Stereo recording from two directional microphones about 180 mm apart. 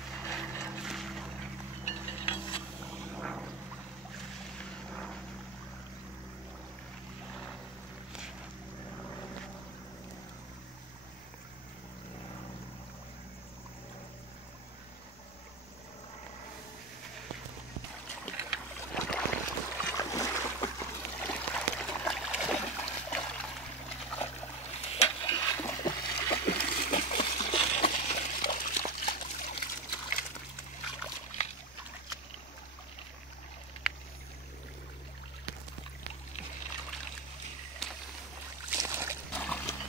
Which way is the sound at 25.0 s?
25° left (ahead or behind).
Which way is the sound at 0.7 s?
5° right (ahead or behind).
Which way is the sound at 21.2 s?
5° left (ahead or behind).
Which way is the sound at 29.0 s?
45° left (ahead or behind).